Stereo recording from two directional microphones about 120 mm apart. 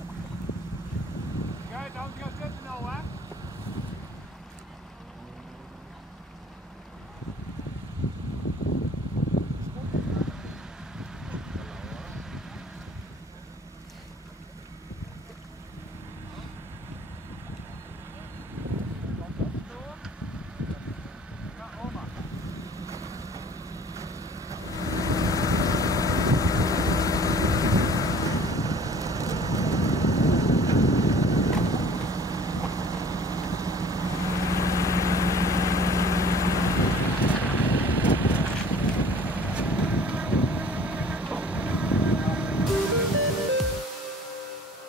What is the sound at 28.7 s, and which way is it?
Vehicle, 30° right (ahead or behind).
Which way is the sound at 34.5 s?
25° left (ahead or behind).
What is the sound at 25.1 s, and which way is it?
Vehicle, 30° left (ahead or behind).